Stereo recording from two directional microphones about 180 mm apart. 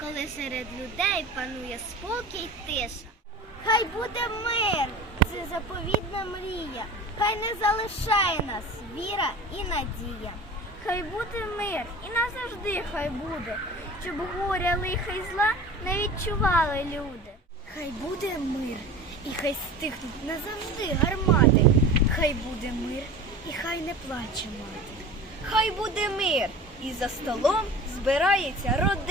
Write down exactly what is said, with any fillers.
коли серед людей панує спокій й тиша. Хай буде мир, це заповідна мрія, хай не залишає нас віра і надія. Хай буде мир і назавжди хай буде, щоб горя, лиха й зла не відчували люди. Хай буде мир і хай стихнуть назавжди гармати, хай буде мир і хай не плаче мати. Хай буде мир і за столом збирається родина.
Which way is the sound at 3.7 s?
25° left (ahead or behind).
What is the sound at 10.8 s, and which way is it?
A woman's voice, 15° left (ahead or behind).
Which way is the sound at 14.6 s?
15° left (ahead or behind).